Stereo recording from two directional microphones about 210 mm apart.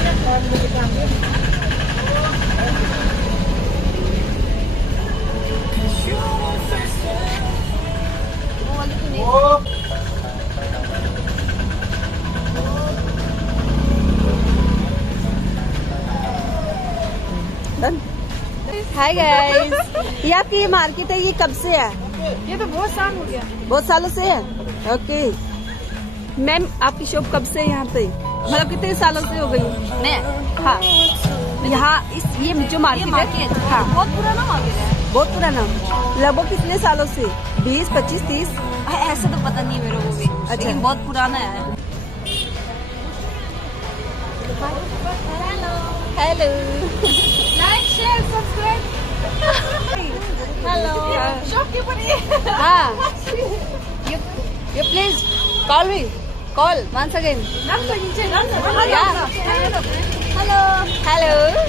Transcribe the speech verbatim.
Hi guys, ये आपकी ये मार्केट है, ये कब से है? ये तो बहुत साल हो गया। बहुत सालों से है। ओके मैम, आपकी शॉप कब से है यहाँ पे? मतलब कितने सालों से हो गई? मैं हाँ यहाँ इस ये जो मार्केट, ये मार्केट है हाँ बहुत पुराना मार्केट है। बहुत पुराना, लगभग कितने सालों से? बीस पच्चीस तीस ऐसा तो पता नहीं मेरे को भी। अच्छा, लेकिन बहुत पुराना है। Hello, like share subscribe. Hello shopkeeper. हाँ you you please call me, call once again. Hello, hello.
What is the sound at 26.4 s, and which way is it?
Speech, 10° left (ahead or behind).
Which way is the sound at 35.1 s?
10° left (ahead or behind).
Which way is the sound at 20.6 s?
15° left (ahead or behind).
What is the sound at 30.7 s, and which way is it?
Speech, 5° left (ahead or behind).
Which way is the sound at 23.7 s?
15° left (ahead or behind).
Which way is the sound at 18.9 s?
5° left (ahead or behind).